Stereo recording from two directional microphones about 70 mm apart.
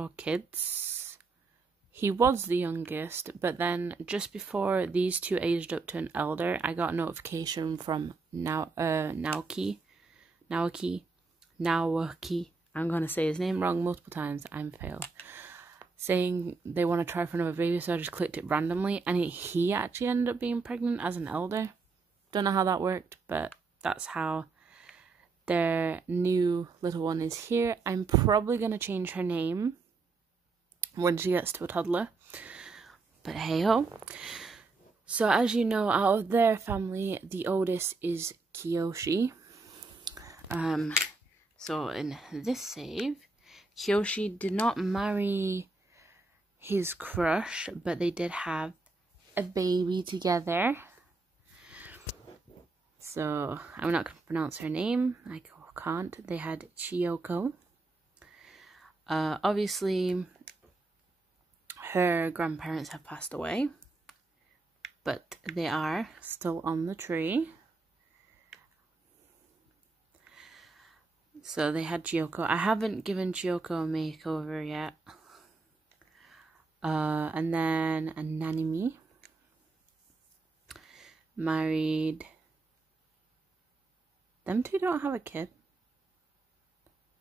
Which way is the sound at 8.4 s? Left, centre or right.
Right.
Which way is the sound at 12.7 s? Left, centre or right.
Left.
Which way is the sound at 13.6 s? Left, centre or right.
Right.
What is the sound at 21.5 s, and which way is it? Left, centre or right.
Speech, right.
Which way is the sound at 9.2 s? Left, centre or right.
Centre.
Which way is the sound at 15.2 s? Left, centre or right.
Right.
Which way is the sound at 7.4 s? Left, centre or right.
Right.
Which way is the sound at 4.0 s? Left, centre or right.
Centre.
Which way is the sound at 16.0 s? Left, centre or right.
Right.